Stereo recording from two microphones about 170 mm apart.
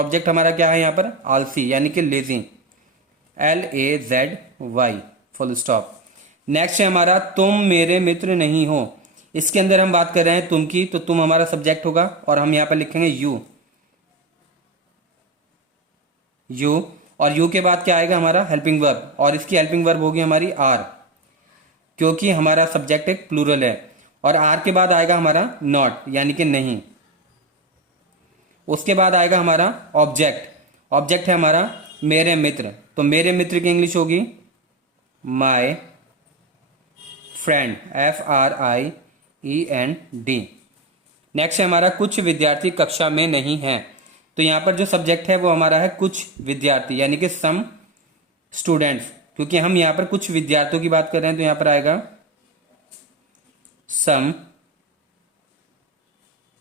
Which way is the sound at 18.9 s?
50° right (ahead or behind).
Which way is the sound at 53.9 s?
50° right (ahead or behind).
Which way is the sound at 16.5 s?
55° right (ahead or behind).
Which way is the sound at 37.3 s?
50° right (ahead or behind).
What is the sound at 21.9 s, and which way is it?
Speech, 50° right (ahead or behind).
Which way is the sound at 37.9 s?
50° right (ahead or behind).